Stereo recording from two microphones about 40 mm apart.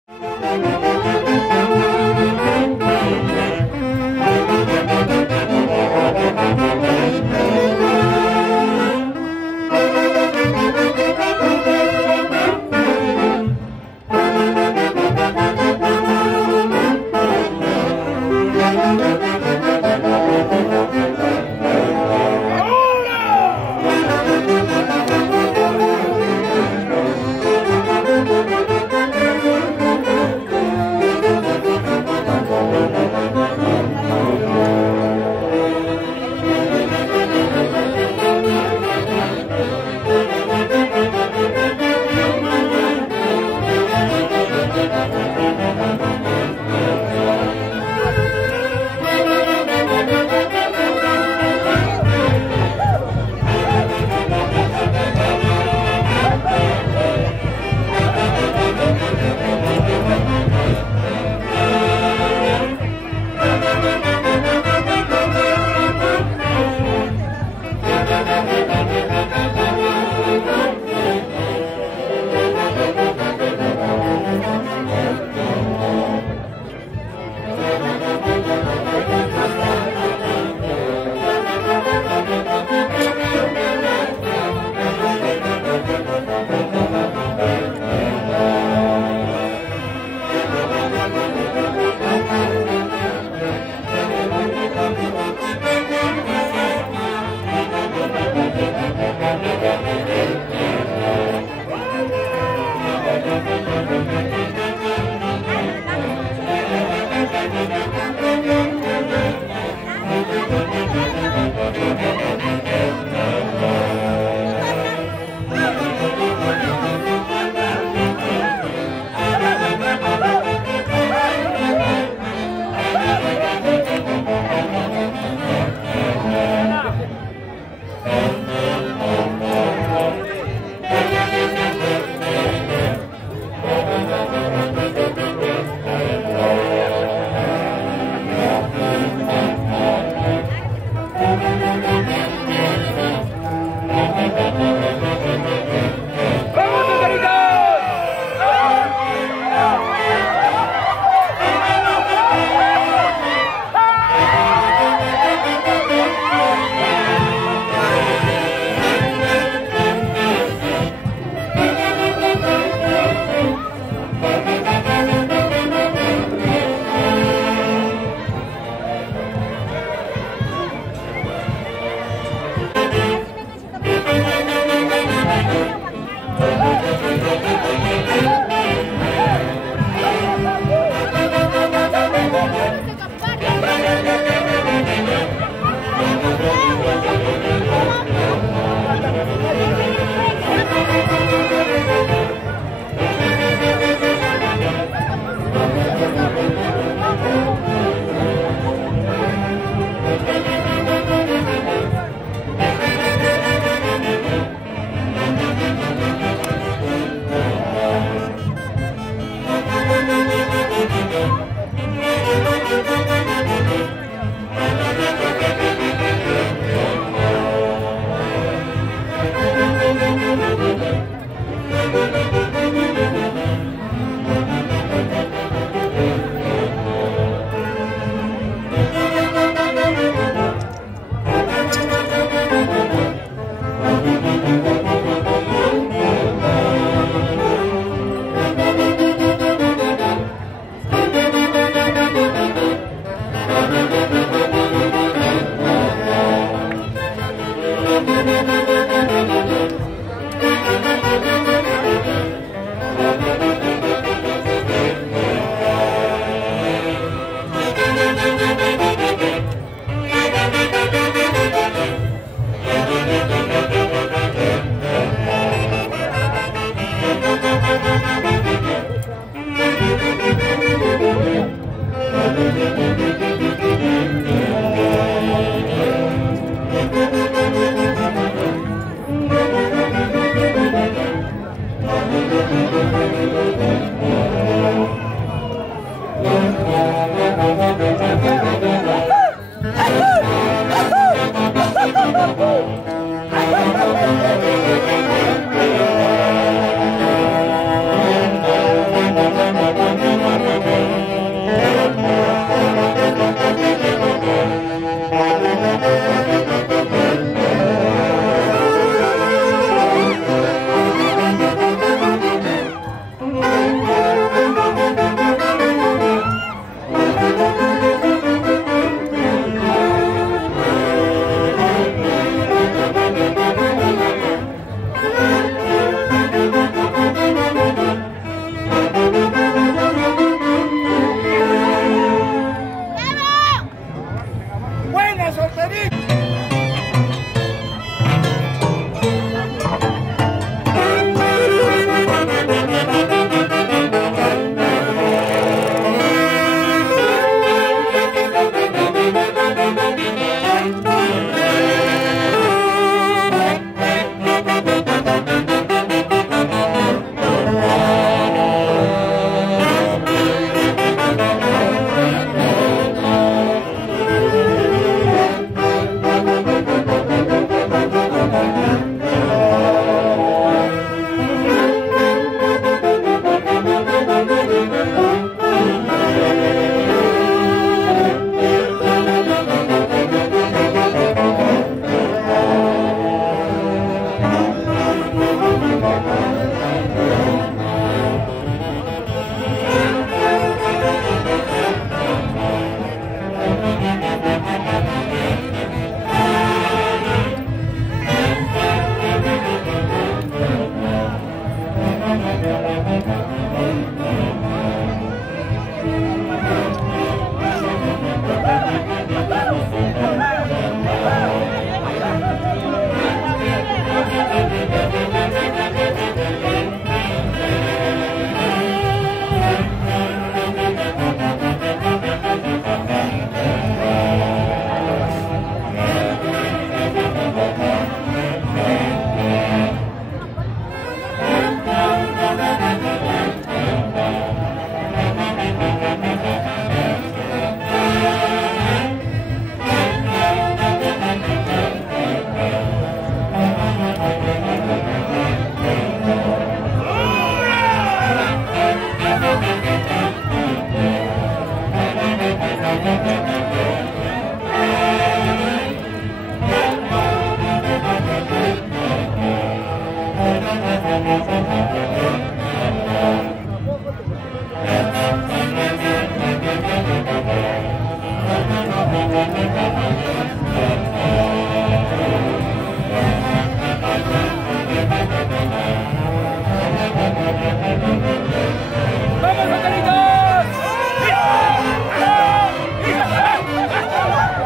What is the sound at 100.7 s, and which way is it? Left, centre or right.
Music, centre.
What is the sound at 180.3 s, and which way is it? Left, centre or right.
Music, right.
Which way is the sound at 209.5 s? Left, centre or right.
Centre.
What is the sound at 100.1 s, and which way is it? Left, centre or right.
Music, right.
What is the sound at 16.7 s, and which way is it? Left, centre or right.
Brass instrument, right.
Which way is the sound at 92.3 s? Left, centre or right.
Left.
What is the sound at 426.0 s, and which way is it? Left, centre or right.
Music, right.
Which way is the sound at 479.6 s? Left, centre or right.
Right.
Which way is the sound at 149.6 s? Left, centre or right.
Centre.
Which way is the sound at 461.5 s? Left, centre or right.
Right.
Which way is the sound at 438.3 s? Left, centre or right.
Right.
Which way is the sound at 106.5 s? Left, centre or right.
Centre.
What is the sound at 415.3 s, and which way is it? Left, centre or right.
Music, right.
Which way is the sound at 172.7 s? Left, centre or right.
Centre.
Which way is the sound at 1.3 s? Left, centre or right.
Centre.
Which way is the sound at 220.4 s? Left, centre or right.
Centre.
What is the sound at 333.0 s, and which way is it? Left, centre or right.
Music, right.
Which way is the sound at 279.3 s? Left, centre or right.
Left.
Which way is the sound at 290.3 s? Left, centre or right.
Left.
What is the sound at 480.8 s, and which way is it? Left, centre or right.
Music, centre.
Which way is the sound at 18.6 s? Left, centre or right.
Centre.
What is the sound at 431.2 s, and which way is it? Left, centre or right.
Music, right.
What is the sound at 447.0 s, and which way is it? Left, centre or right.
Crowd, right.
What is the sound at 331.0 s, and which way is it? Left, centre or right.
Music, left.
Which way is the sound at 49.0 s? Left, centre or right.
Left.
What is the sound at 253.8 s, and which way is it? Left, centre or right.
Music, left.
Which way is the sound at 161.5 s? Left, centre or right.
Right.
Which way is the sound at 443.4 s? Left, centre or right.
Right.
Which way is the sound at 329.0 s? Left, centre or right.
Left.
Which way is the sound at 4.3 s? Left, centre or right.
Centre.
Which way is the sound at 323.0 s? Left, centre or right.
Left.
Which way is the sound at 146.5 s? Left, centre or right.
Centre.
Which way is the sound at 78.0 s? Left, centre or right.
Left.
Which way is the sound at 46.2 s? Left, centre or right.
Left.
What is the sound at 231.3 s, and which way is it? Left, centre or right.
Music, left.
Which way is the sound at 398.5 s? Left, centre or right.
Right.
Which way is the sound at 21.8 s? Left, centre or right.
Right.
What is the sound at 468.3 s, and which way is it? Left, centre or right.
Music, centre.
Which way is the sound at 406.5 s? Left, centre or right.
Right.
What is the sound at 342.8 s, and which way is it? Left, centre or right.
Music, centre.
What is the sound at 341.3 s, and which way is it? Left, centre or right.
Music, left.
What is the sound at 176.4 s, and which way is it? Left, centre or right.
Music, centre.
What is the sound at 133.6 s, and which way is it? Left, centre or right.
Music, right.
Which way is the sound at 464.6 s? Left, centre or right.
Right.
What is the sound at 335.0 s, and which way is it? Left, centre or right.
Music, right.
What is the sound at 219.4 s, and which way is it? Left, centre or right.
Music, centre.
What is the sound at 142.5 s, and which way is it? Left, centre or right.
Music, right.